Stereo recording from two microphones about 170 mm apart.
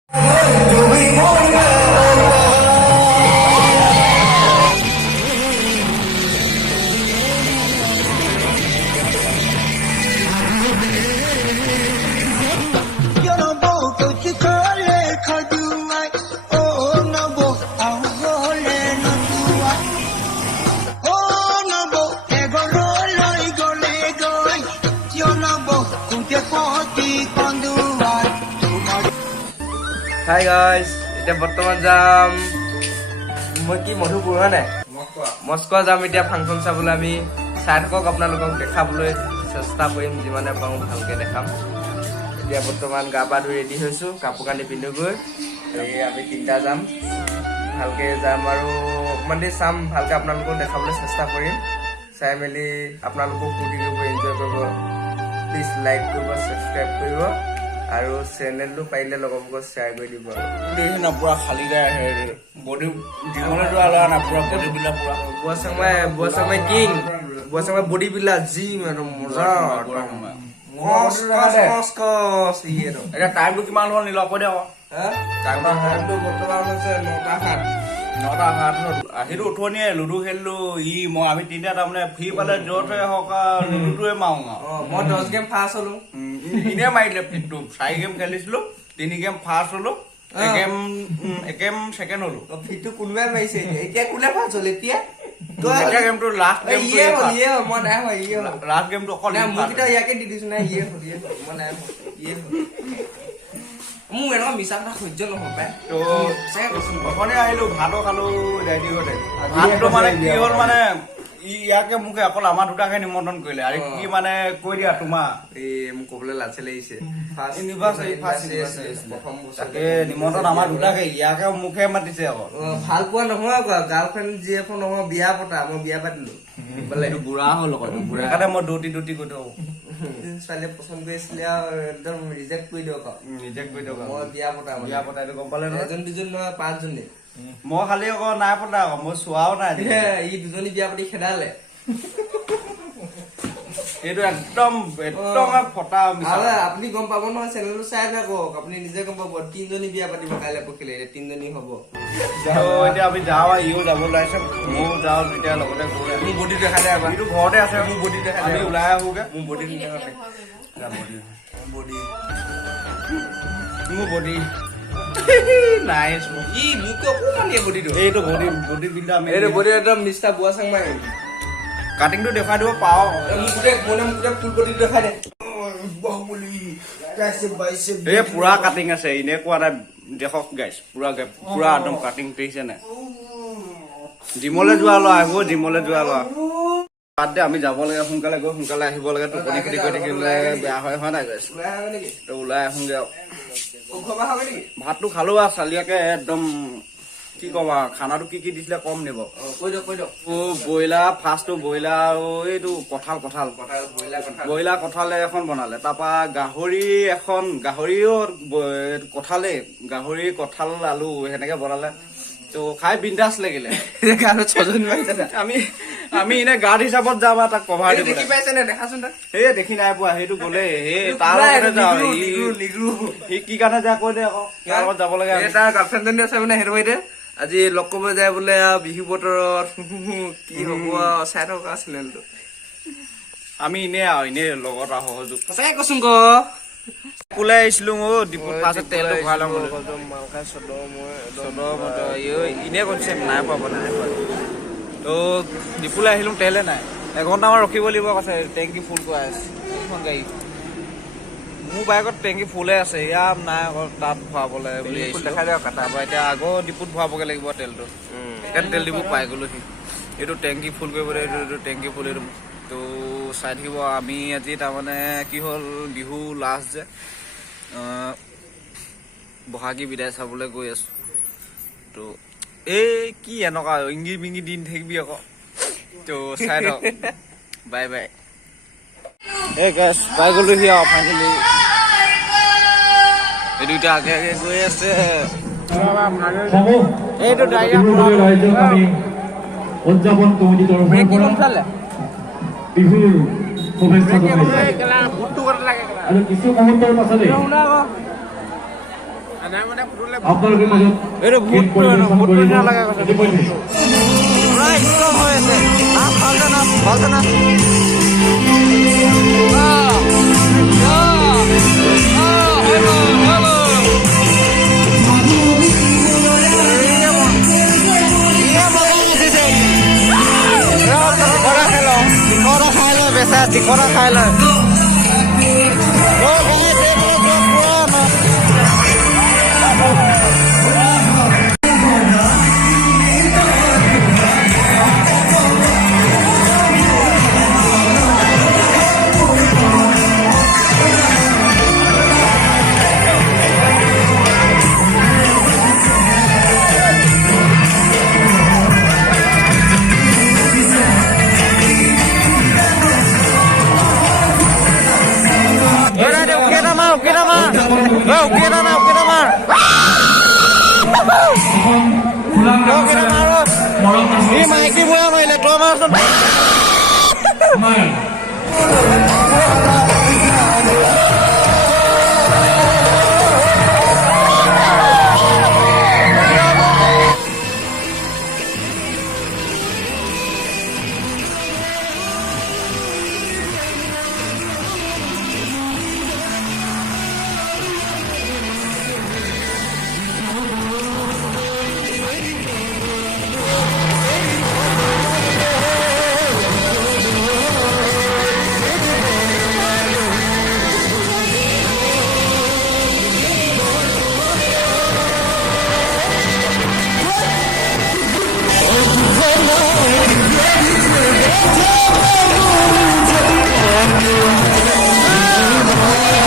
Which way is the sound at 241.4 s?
15° left (ahead or behind).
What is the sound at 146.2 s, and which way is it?
Speech, 25° right (ahead or behind).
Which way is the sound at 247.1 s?
20° left (ahead or behind).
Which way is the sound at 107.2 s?
Centre (ahead or behind).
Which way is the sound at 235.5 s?
45° right (ahead or behind).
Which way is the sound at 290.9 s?
20° right (ahead or behind).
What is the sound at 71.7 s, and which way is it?
Speech, 20° right (ahead or behind).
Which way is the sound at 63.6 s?
75° right (ahead or behind).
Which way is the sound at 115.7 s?
Centre (ahead or behind).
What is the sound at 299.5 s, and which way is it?
Speech, 90° right.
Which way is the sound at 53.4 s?
Centre (ahead or behind).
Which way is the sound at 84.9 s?
20° right (ahead or behind).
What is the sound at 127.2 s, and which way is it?
Speech, 25° left (ahead or behind).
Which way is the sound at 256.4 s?
25° left (ahead or behind).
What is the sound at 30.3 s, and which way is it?
Speech, 5° right (ahead or behind).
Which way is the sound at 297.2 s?
30° left (ahead or behind).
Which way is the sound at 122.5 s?
25° right (ahead or behind).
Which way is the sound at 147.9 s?
20° right (ahead or behind).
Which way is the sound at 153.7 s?
60° right (ahead or behind).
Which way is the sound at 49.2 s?
15° right (ahead or behind).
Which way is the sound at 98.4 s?
Centre (ahead or behind).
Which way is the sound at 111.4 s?
40° right (ahead or behind).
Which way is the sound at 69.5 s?
20° right (ahead or behind).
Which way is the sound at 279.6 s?
50° right (ahead or behind).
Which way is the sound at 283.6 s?
10° right (ahead or behind).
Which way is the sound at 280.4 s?
20° right (ahead or behind).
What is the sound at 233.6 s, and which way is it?
Speech, centre (ahead or behind).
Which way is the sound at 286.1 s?
20° right (ahead or behind).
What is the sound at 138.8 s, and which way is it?
Speech, centre (ahead or behind).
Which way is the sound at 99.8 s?
25° right (ahead or behind).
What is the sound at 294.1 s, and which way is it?
A man's voice, 10° right (ahead or behind).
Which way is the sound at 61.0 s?
40° right (ahead or behind).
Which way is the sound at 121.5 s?
Centre (ahead or behind).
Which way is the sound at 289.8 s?
5° right (ahead or behind).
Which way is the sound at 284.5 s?
35° right (ahead or behind).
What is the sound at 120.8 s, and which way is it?
A man's voice, 40° right (ahead or behind).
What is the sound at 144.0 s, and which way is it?
Speech, centre (ahead or behind).